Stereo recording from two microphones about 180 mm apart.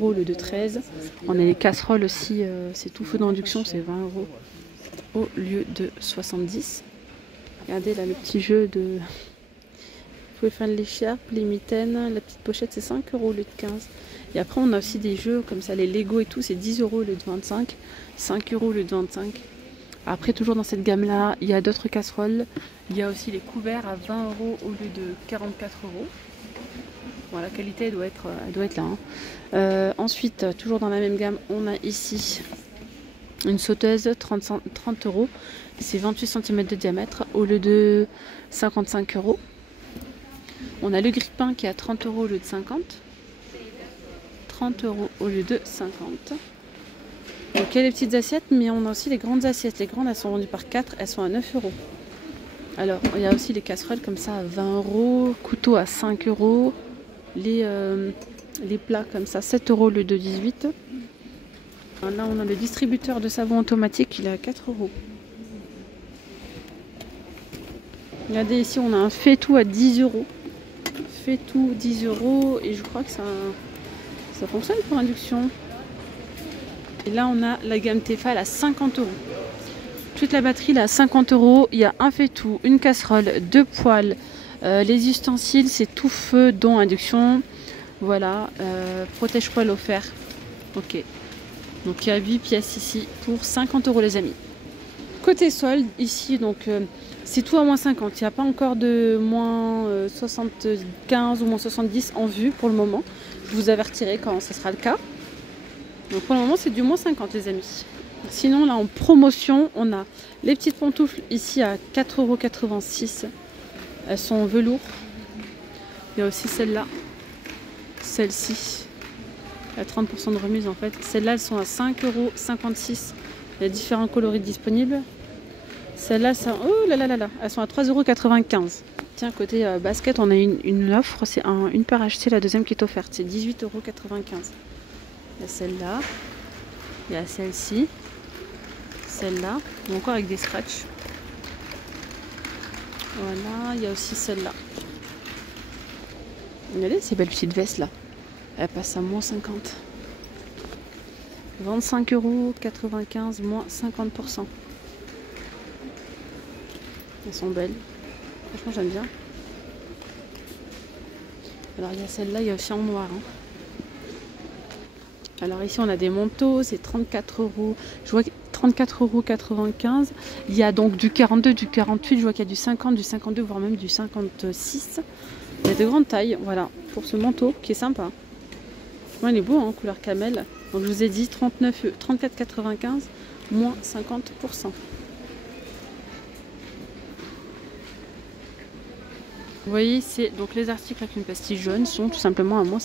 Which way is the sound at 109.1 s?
15° right (ahead or behind).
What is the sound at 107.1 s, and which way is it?
Speech, centre (ahead or behind).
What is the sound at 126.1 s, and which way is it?
Speech, 5° left (ahead or behind).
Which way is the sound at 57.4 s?
15° right (ahead or behind).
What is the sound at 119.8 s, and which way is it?
Speech, 5° right (ahead or behind).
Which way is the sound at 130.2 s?
25° right (ahead or behind).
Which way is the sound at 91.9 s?
10° right (ahead or behind).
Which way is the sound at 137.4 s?
5° right (ahead or behind).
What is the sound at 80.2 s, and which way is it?
Speech, 5° right (ahead or behind).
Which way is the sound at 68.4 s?
5° right (ahead or behind).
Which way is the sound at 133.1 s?
10° right (ahead or behind).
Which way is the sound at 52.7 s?
Centre (ahead or behind).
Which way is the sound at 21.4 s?
15° right (ahead or behind).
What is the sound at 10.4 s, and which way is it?
Speech, 5° right (ahead or behind).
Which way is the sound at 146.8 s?
10° right (ahead or behind).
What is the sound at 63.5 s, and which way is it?
Speech, 10° left (ahead or behind).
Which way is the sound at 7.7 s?
5° right (ahead or behind).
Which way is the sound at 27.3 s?
Centre (ahead or behind).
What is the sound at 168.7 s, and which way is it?
Speech, 5° right (ahead or behind).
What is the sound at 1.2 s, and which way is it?
Speech, 15° right (ahead or behind).